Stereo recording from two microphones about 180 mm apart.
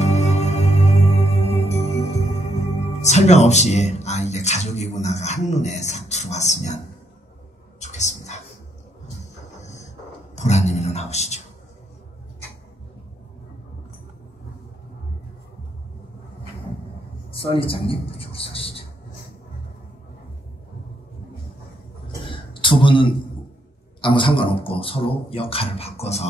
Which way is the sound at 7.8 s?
40° left (ahead or behind).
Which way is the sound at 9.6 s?
40° left (ahead or behind).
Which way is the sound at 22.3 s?
30° left (ahead or behind).